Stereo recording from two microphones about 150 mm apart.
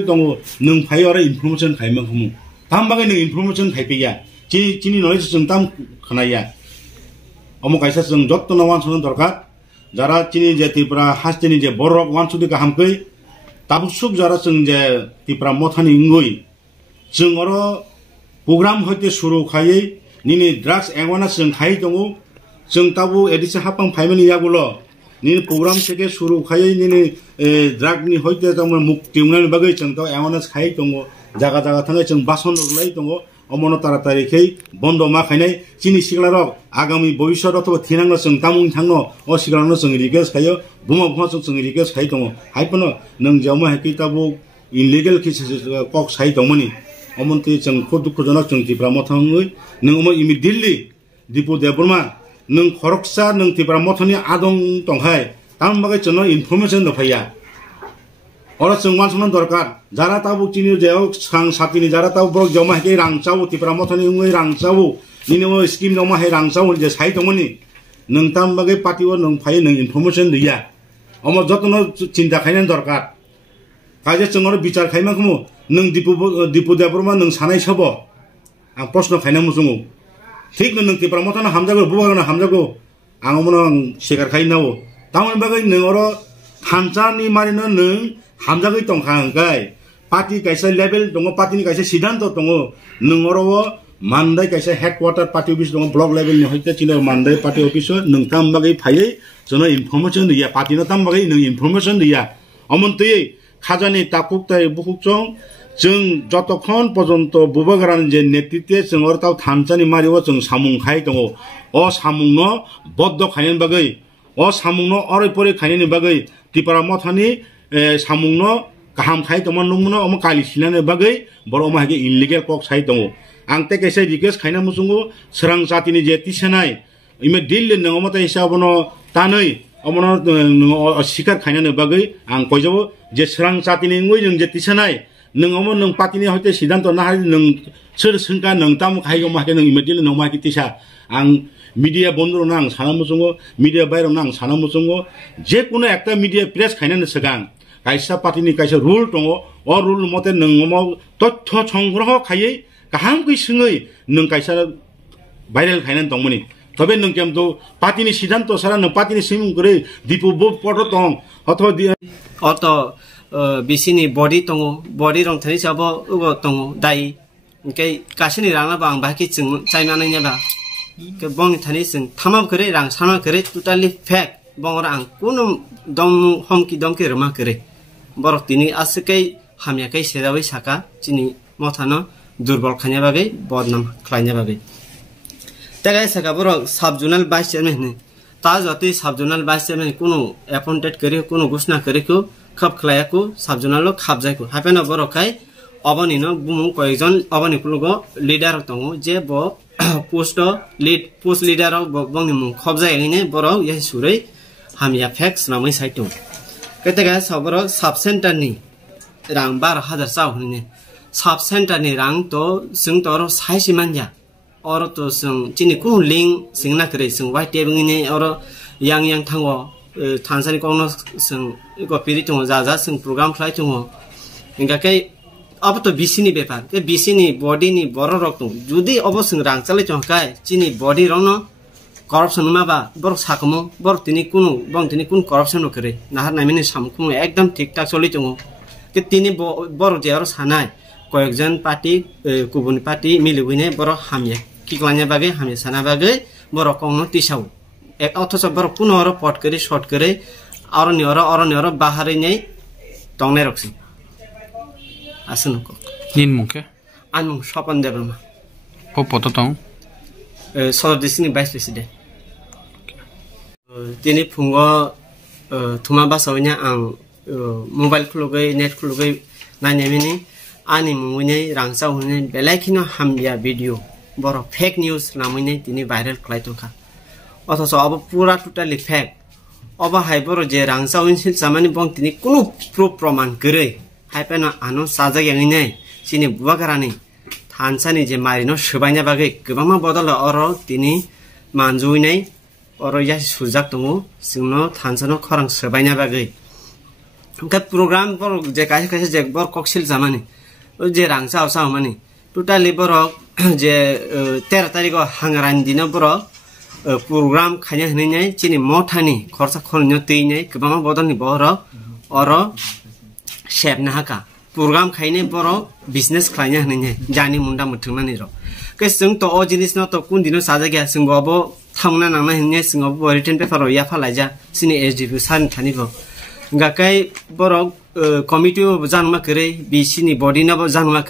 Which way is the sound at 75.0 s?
10° left (ahead or behind).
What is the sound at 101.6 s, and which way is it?
Speech, 5° right (ahead or behind).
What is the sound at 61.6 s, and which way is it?
Speech, centre (ahead or behind).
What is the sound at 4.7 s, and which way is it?
Speech, 20° left (ahead or behind).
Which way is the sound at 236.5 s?
5° left (ahead or behind).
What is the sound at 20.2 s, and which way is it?
Speech, 15° left (ahead or behind).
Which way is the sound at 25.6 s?
10° left (ahead or behind).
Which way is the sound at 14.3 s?
20° left (ahead or behind).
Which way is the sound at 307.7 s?
10° left (ahead or behind).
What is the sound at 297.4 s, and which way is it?
Speech, 10° left (ahead or behind).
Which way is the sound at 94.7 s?
15° left (ahead or behind).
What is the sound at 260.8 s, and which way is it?
Speech, 10° left (ahead or behind).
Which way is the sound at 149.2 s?
10° left (ahead or behind).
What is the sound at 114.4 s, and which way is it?
Speech, centre (ahead or behind).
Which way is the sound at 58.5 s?
20° left (ahead or behind).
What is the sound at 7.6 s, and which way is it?
Speech, 15° left (ahead or behind).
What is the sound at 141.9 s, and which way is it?
A man's voice, 5° left (ahead or behind).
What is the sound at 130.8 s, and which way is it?
Speech, 5° left (ahead or behind).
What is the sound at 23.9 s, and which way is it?
A man's voice, centre (ahead or behind).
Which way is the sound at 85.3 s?
20° left (ahead or behind).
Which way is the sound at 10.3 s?
25° left (ahead or behind).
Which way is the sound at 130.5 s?
20° left (ahead or behind).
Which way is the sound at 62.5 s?
15° left (ahead or behind).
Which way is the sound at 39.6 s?
25° left (ahead or behind).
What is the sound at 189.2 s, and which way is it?
A man's voice, 5° left (ahead or behind).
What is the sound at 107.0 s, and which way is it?
Speech, 15° left (ahead or behind).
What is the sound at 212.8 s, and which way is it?
Speech, 5° left (ahead or behind).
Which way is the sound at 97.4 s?
5° right (ahead or behind).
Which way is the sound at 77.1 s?
15° left (ahead or behind).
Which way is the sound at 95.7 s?
Centre (ahead or behind).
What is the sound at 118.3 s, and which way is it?
Speech, 10° left (ahead or behind).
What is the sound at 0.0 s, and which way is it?
Speech, 15° left (ahead or behind).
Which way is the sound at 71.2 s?
15° left (ahead or behind).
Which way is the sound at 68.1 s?
20° left (ahead or behind).